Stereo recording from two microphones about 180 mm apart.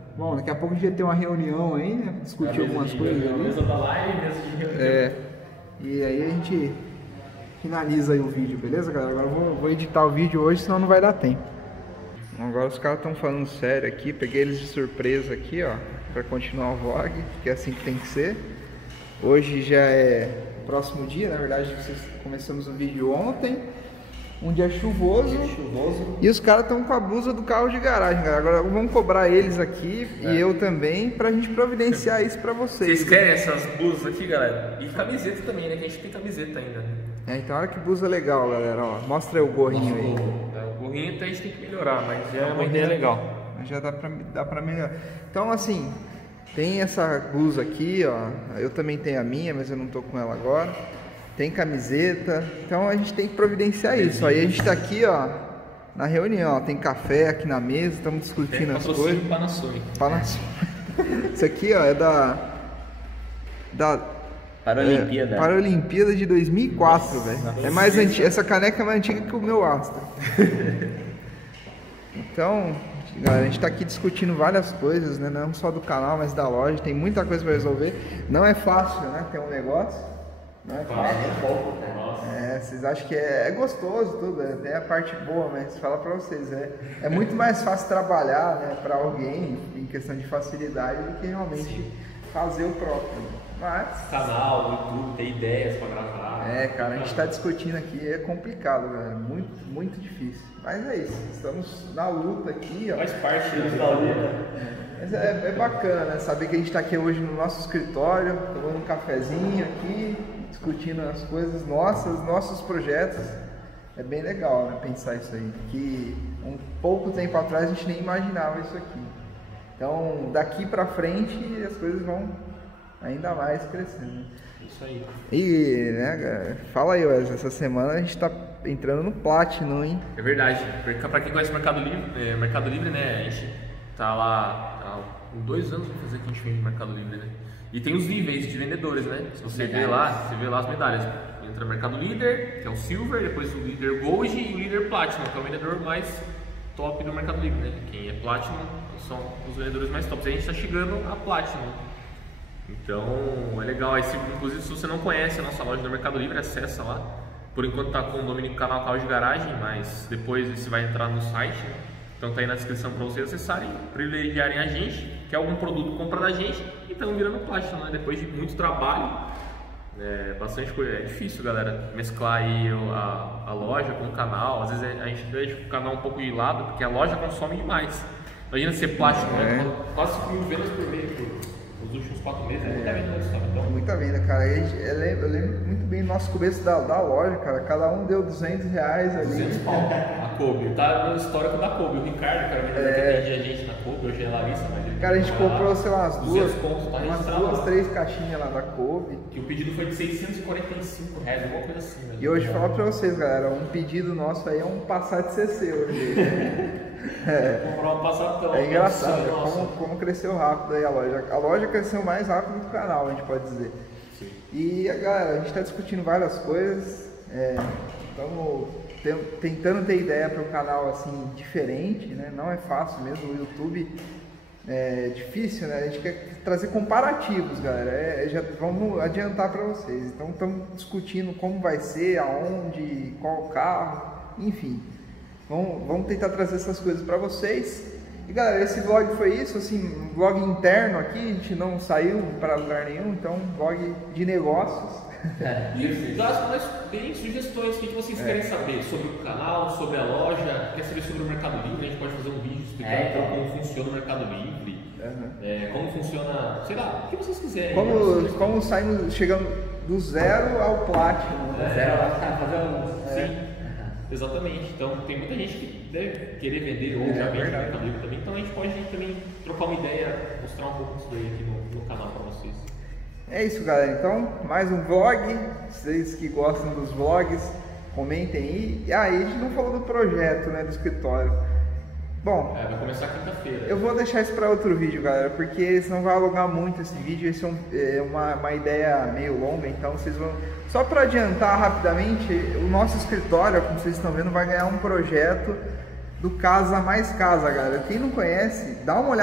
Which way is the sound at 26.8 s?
10° left (ahead or behind).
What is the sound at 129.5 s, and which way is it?
Speech, 30° left (ahead or behind).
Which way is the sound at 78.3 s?
65° left (ahead or behind).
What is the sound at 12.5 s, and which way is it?
Speech, centre (ahead or behind).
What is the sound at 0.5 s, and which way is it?
A man's voice, 20° left (ahead or behind).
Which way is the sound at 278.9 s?
10° right (ahead or behind).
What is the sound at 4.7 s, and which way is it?
A man's voice, 80° left.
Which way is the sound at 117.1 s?
5° right (ahead or behind).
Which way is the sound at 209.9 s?
5° right (ahead or behind).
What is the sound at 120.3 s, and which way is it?
Speech, 10° right (ahead or behind).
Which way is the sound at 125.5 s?
15° left (ahead or behind).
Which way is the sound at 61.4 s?
15° left (ahead or behind).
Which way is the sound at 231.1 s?
Centre (ahead or behind).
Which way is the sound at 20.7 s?
30° left (ahead or behind).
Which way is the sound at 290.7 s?
5° right (ahead or behind).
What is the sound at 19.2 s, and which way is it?
A man's voice, 55° left (ahead or behind).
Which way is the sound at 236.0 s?
Centre (ahead or behind).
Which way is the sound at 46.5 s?
10° left (ahead or behind).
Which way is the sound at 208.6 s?
5° right (ahead or behind).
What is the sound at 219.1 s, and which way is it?
A man's voice, 5° right (ahead or behind).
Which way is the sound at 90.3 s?
Centre (ahead or behind).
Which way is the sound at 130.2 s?
20° left (ahead or behind).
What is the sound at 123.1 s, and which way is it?
Speech, 10° right (ahead or behind).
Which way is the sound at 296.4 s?
10° left (ahead or behind).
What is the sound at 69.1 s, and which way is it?
A woman's voice, 5° left (ahead or behind).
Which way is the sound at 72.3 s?
5° left (ahead or behind).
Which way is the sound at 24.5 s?
25° left (ahead or behind).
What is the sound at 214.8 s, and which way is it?
A man's voice, centre (ahead or behind).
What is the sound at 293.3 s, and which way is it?
A man's voice, 15° left (ahead or behind).